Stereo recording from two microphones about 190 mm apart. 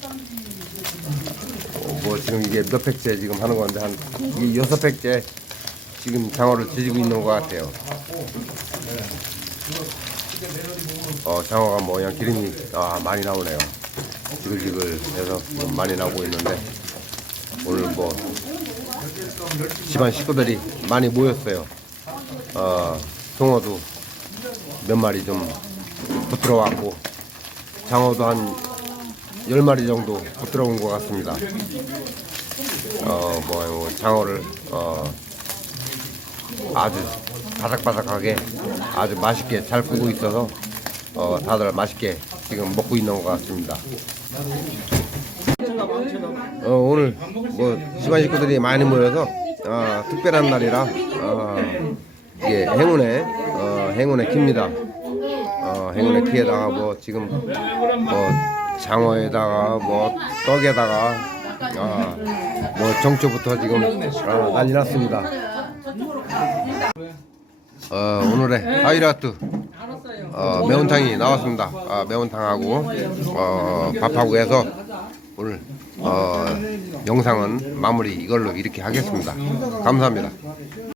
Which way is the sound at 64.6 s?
15° right (ahead or behind).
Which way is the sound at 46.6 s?
Centre (ahead or behind).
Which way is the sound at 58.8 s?
Centre (ahead or behind).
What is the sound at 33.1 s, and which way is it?
Speech, 5° right (ahead or behind).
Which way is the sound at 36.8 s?
5° right (ahead or behind).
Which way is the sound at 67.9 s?
5° left (ahead or behind).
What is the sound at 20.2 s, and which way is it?
Speech, centre (ahead or behind).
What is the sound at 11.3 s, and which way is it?
Speech, 5° right (ahead or behind).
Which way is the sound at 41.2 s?
5° right (ahead or behind).